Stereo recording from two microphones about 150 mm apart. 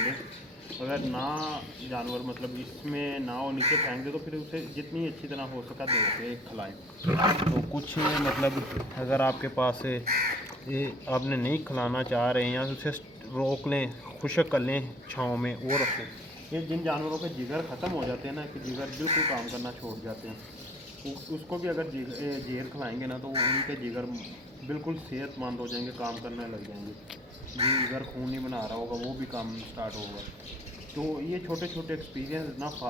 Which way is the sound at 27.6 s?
40° right (ahead or behind).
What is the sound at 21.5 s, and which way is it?
Speech, 15° right (ahead or behind).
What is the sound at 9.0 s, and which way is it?
Speech, 10° left (ahead or behind).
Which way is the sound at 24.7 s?
15° right (ahead or behind).